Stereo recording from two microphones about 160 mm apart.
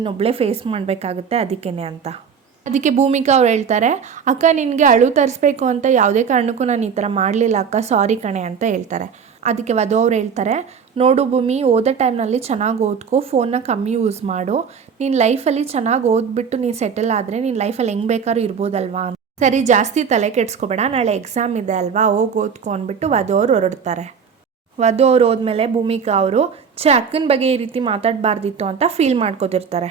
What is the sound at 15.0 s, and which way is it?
A woman's voice, 45° right (ahead or behind).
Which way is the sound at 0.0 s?
35° right (ahead or behind).